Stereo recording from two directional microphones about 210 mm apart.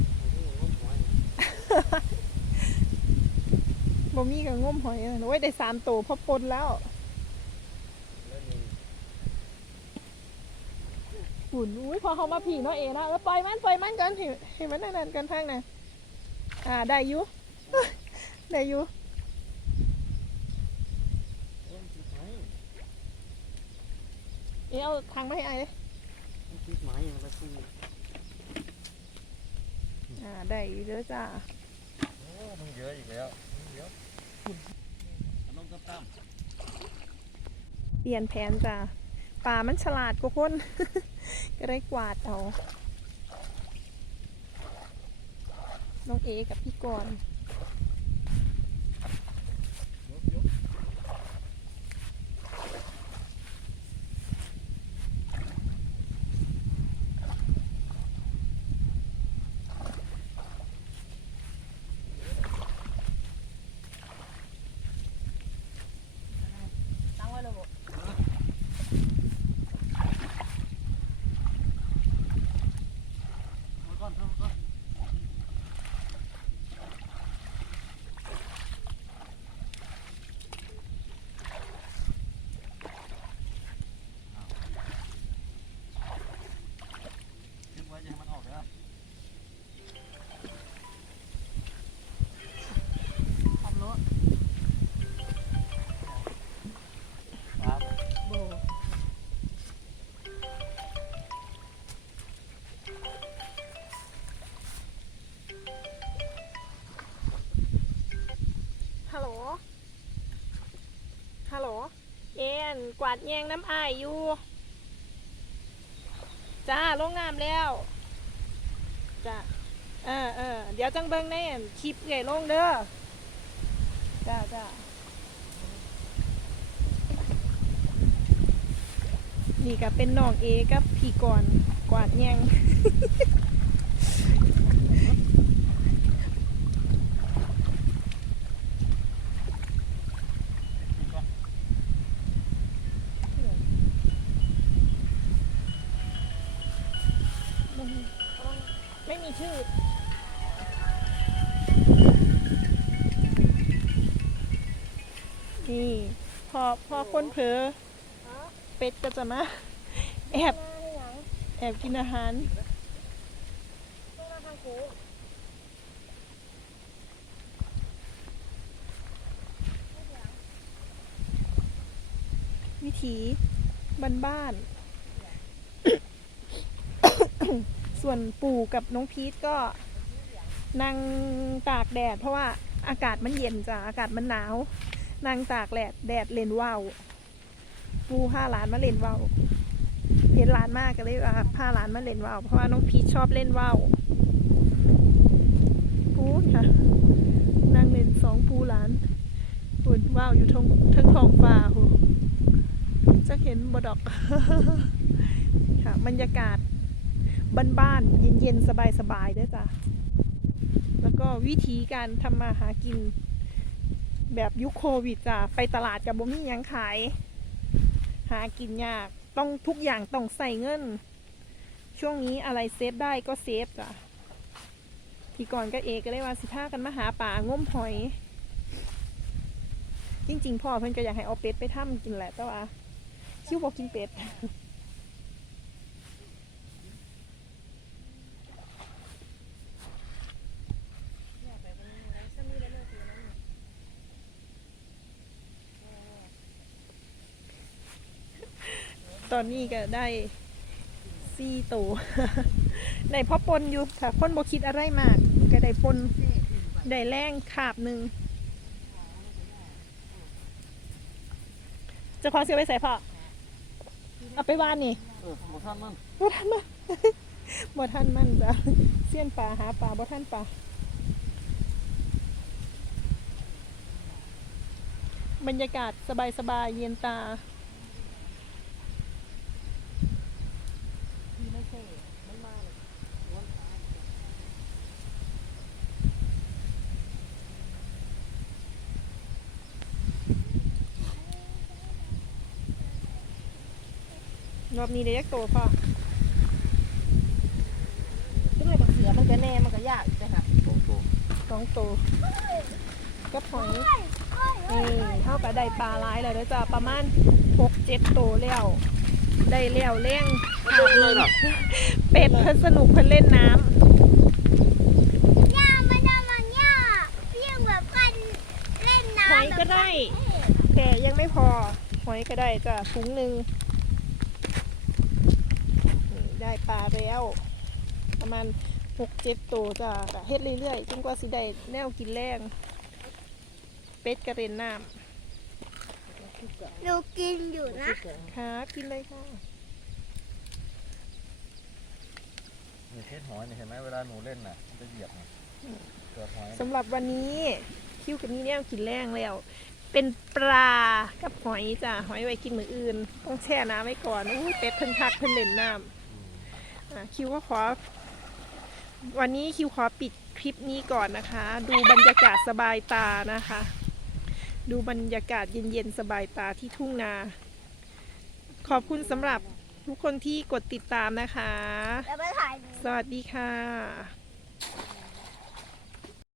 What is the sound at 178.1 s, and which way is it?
Speech, 10° left (ahead or behind).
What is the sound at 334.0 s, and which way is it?
Speech, 5° left (ahead or behind).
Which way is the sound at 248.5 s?
5° left (ahead or behind).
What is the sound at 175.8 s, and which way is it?
Hiccup, 20° left (ahead or behind).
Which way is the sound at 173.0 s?
10° left (ahead or behind).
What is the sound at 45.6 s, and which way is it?
Speech, 15° left (ahead or behind).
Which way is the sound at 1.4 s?
15° left (ahead or behind).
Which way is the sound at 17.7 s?
20° left (ahead or behind).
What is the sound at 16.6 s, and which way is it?
Speech, 15° left (ahead or behind).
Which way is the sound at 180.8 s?
10° left (ahead or behind).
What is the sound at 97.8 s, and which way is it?
Music, 10° left (ahead or behind).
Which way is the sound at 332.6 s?
35° right (ahead or behind).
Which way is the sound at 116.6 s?
Centre (ahead or behind).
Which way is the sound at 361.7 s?
30° right (ahead or behind).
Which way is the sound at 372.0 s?
10° right (ahead or behind).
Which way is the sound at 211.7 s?
5° left (ahead or behind).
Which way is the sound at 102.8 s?
10° left (ahead or behind).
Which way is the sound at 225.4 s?
10° left (ahead or behind).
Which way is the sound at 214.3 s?
10° left (ahead or behind).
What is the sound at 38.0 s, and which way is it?
Speech, 10° left (ahead or behind).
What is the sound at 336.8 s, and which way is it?
Speech, 40° right (ahead or behind).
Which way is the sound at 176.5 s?
15° left (ahead or behind).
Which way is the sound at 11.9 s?
20° left (ahead or behind).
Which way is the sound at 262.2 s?
10° left (ahead or behind).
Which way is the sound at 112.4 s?
10° left (ahead or behind).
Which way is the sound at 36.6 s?
20° left (ahead or behind).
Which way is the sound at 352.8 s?
10° left (ahead or behind).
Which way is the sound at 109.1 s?
10° left (ahead or behind).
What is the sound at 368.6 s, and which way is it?
Speech, centre (ahead or behind).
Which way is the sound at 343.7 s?
5° left (ahead or behind).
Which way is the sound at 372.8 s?
Centre (ahead or behind).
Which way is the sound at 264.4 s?
20° left (ahead or behind).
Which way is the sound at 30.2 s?
10° left (ahead or behind).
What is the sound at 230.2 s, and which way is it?
Speech, 10° left (ahead or behind).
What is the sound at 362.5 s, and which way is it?
Speech, 5° right (ahead or behind).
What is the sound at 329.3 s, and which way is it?
Speech, 20° left (ahead or behind).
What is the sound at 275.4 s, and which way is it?
Speech, 5° left (ahead or behind).